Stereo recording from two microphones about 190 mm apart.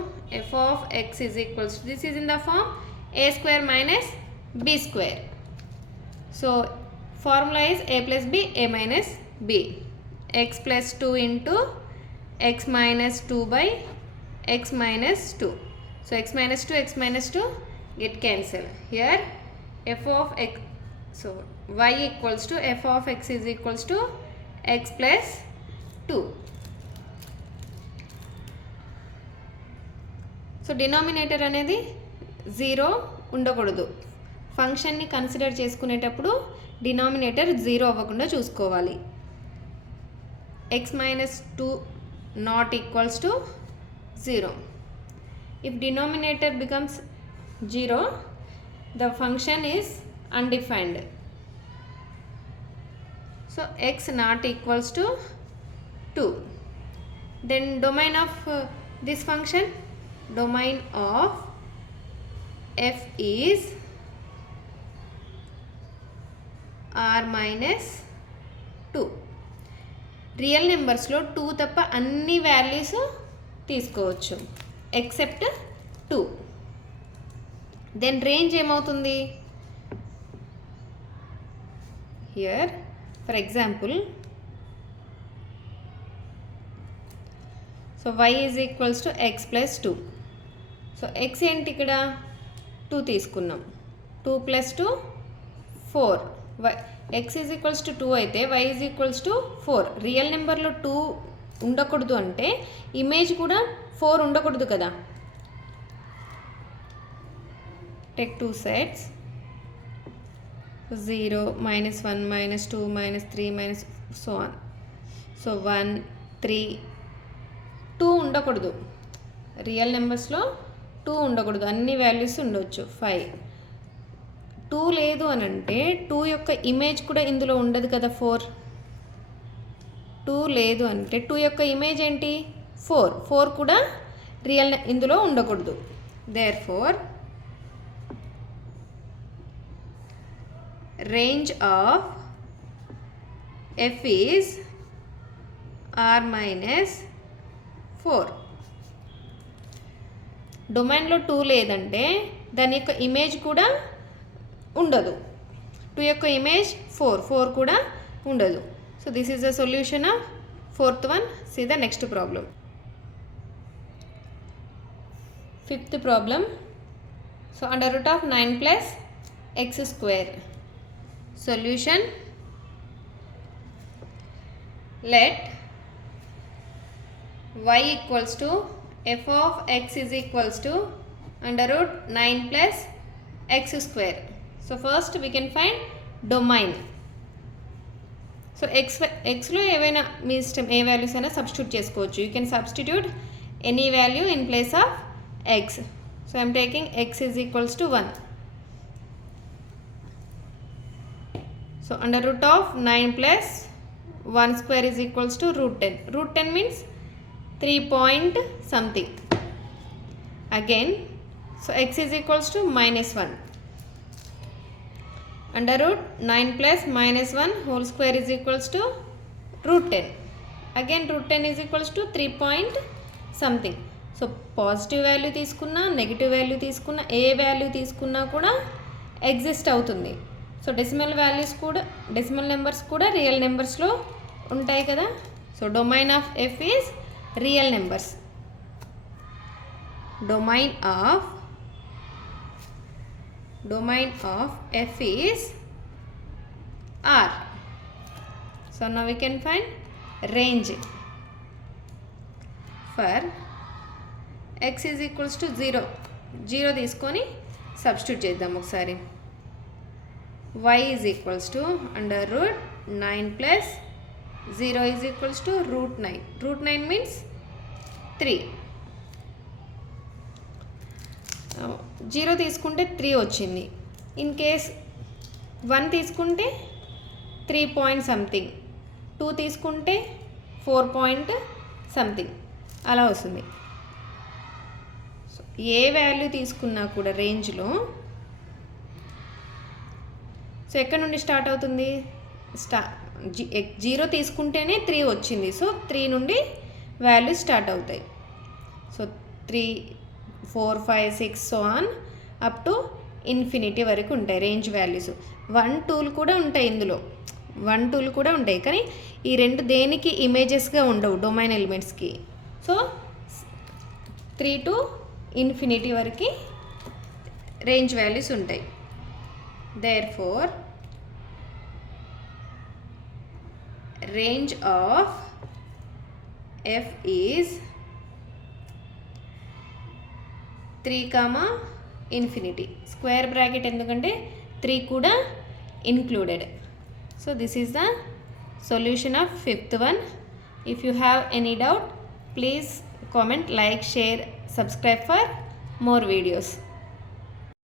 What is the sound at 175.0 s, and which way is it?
A woman's voice, 40° left (ahead or behind).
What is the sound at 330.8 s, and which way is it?
A woman's voice, 45° left (ahead or behind).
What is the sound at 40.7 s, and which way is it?
A woman's voice, 40° left (ahead or behind).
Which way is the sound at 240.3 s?
50° left (ahead or behind).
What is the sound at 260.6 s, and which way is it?
Speech, 45° left (ahead or behind).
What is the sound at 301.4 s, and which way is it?
A woman's voice, 35° left (ahead or behind).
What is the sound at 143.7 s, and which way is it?
A woman's voice, 50° left (ahead or behind).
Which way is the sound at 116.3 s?
35° left (ahead or behind).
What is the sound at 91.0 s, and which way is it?
A woman's voice, 30° left (ahead or behind).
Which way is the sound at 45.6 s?
35° left (ahead or behind).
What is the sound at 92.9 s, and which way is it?
A woman's voice, 35° left (ahead or behind).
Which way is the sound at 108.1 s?
35° left (ahead or behind).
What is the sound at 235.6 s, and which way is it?
A woman's voice, 40° left (ahead or behind).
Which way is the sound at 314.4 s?
25° left (ahead or behind).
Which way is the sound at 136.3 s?
45° left (ahead or behind).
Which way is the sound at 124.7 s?
30° left (ahead or behind).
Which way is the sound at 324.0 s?
45° left (ahead or behind).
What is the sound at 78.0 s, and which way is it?
A woman's voice, 35° left (ahead or behind).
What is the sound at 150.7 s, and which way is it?
A woman's voice, 35° left (ahead or behind).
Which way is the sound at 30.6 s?
40° left (ahead or behind).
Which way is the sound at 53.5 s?
50° left (ahead or behind).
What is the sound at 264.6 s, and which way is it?
Speech, 45° left (ahead or behind).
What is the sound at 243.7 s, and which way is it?
A woman's voice, 45° left (ahead or behind).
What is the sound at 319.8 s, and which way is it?
A woman's voice, 45° left (ahead or behind).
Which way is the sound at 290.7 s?
35° left (ahead or behind).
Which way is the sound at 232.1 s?
30° left (ahead or behind).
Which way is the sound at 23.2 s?
50° left (ahead or behind).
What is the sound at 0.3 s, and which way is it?
A woman's voice, 50° left (ahead or behind).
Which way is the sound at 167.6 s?
30° left (ahead or behind).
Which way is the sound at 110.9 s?
35° left (ahead or behind).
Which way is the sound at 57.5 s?
45° left (ahead or behind).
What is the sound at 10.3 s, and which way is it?
A woman's voice, 50° left (ahead or behind).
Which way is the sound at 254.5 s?
45° left (ahead or behind).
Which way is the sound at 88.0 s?
35° left (ahead or behind).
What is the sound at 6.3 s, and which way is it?
A woman's voice, 40° left (ahead or behind).